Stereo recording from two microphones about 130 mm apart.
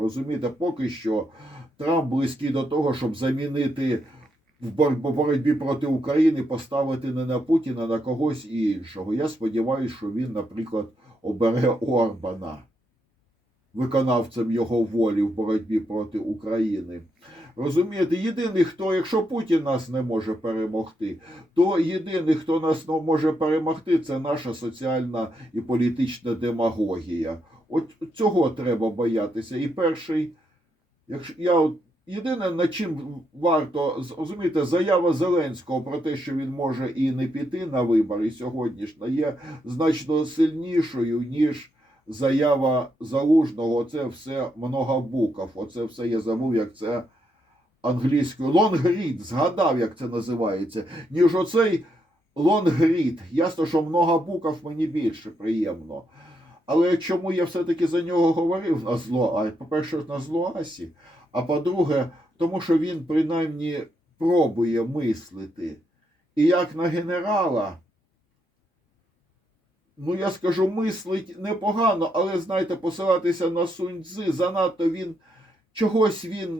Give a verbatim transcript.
Розумієте, поки що Трамп близький до того, щоб замінити в боротьбі проти України, поставити не на Путіна, а на когось іншого. Я сподіваюся, що він, наприклад, обере Орбана виконавцем його волі в боротьбі проти України. Розумієте, єдиний, хто, якщо Путін нас не може перемогти, то єдиний, хто нас може перемогти, це наша соціальна і політична демагогія. От цього треба боятися. І перший, якщо я єдине, над чим варто, розумієте, заява Зеленського про те, що він може і не піти на вибори сьогоднішня, є значно сильнішою, ніж заява Залужного. Оце все много букв, оце все я забув, як це англійською. Лонгрід, згадав, як це називається. Ніж оцей лонгрід. Ясно, що много букв мені більше приємно. Але чому я все-таки за нього говорив на зло? По-перше, на зло Асі. А по-друге, тому що він принаймні пробує мислити. І як на генерала, ну я скажу, мислить непогано, але, знаєте, посилатися на Сунь Цзи, занадто він, чогось він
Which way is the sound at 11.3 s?
45° right (ahead or behind).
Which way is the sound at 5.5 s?
45° right (ahead or behind).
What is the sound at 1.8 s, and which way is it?
Speech, 45° right (ahead or behind).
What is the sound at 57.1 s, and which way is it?
Speech, 40° right (ahead or behind).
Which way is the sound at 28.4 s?
45° right (ahead or behind).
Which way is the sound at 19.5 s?
45° right (ahead or behind).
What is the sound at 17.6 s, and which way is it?
Speech, 45° right (ahead or behind).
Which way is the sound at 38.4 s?
40° right (ahead or behind).